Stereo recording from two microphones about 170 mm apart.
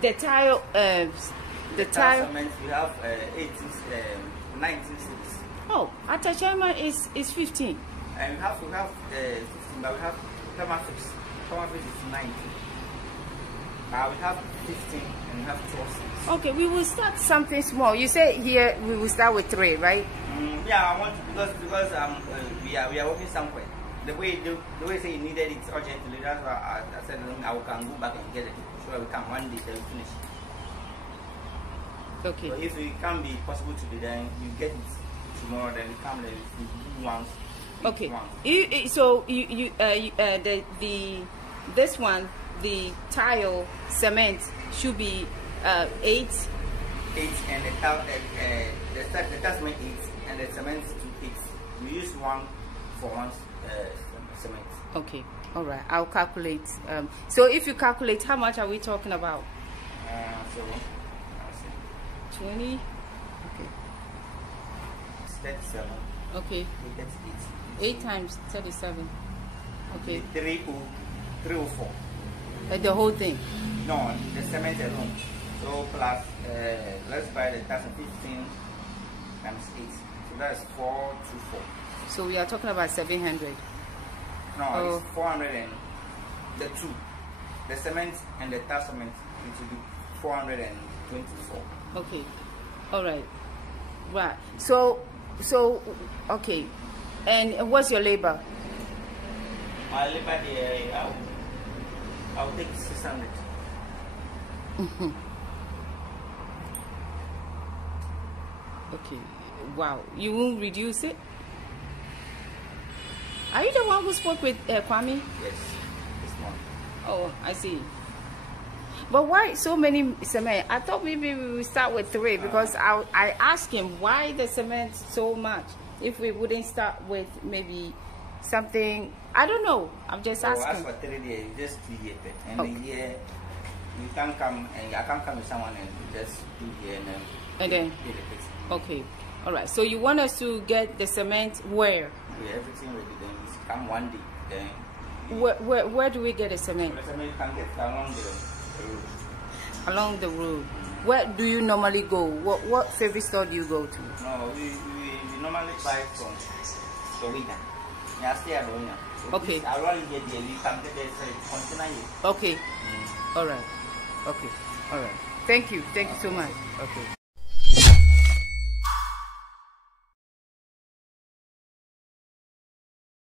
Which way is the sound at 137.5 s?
35° right (ahead or behind).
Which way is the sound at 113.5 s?
35° right (ahead or behind).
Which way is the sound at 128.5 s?
10° right (ahead or behind).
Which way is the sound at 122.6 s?
15° right (ahead or behind).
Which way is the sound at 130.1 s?
30° right (ahead or behind).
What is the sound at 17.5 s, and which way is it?
A woman's voice, 5° right (ahead or behind).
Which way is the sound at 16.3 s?
40° right (ahead or behind).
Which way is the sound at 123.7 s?
35° right (ahead or behind).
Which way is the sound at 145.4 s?
30° right (ahead or behind).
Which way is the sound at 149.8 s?
30° right (ahead or behind).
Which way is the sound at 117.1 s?
40° right (ahead or behind).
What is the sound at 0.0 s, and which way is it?
Speech, 45° right (ahead or behind).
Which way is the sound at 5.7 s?
40° right (ahead or behind).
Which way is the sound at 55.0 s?
40° right (ahead or behind).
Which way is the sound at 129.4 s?
35° right (ahead or behind).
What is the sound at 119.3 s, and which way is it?
A woman's voice, 15° right (ahead or behind).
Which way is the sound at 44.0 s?
30° right (ahead or behind).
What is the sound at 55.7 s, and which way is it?
A woman's voice, 20° right (ahead or behind).